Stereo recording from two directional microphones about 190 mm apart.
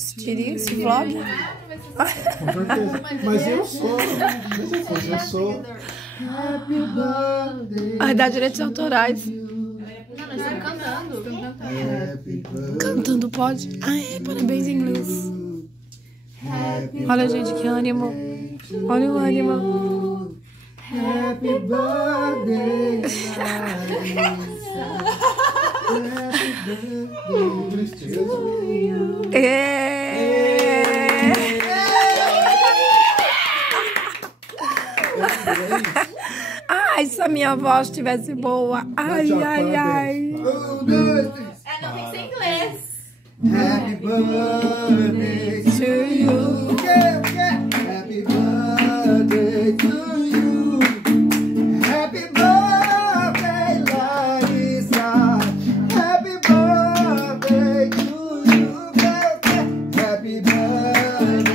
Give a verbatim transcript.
Assistir esse vlog? Com certeza. Mas eu sou. Eu sou. Happy birthday. Ai, dá direitos autorais. Não, nós estamos cantando. Estamos cantando. Cantando pode? Ai, parabéns em inglês. Olha, gente, que ânimo. Olha o ânimo. Happy birthday. Ai, se a minha voz estivesse boa. Ai, ai, ai. É, não, tem que ser inglês. Happy birthday to you. Happy birthday to you. Happy birthday, Larissa. Happy birthday to you. Happy birthday.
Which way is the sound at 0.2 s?
15° right (ahead or behind).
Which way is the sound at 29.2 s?
Centre (ahead or behind).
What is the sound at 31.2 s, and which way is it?
Clapping, centre (ahead or behind).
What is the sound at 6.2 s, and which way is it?
Music, 20° left (ahead or behind).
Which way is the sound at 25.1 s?
25° left (ahead or behind).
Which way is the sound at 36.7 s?
Centre (ahead or behind).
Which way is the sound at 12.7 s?
Centre (ahead or behind).